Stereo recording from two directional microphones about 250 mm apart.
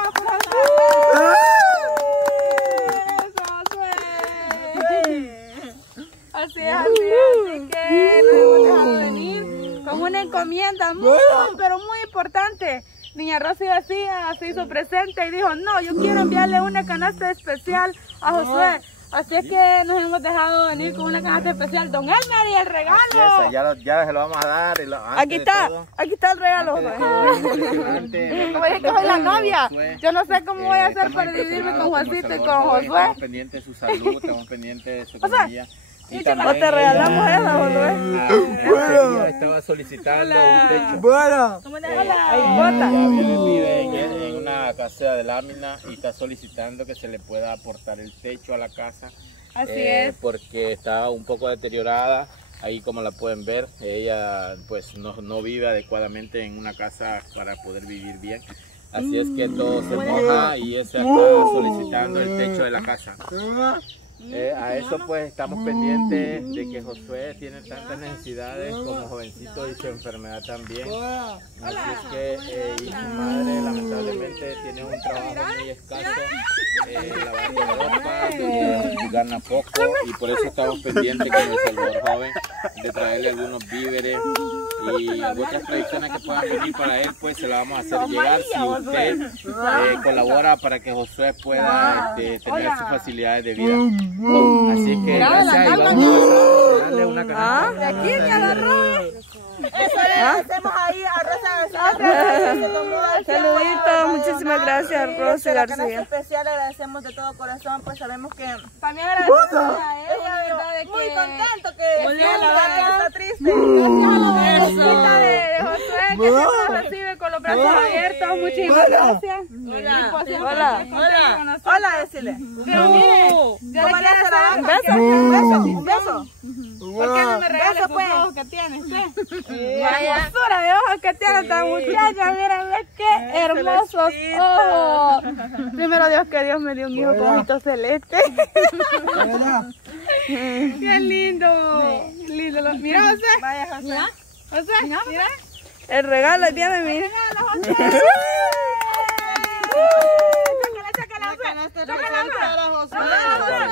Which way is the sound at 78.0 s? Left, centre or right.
Right.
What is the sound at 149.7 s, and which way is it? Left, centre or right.
Speech, centre.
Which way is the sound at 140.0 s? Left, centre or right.
Left.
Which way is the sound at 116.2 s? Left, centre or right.
Centre.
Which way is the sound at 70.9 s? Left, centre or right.
Right.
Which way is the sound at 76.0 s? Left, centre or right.
Right.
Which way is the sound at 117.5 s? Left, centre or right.
Right.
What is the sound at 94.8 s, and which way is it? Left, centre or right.
Speech, right.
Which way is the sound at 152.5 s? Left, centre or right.
Right.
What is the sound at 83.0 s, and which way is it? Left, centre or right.
Speech, right.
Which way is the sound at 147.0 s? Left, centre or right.
Centre.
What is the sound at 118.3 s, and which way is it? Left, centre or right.
Speech, right.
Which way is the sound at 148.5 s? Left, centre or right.
Centre.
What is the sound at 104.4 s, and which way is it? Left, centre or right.
Speech, centre.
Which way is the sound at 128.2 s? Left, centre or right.
Left.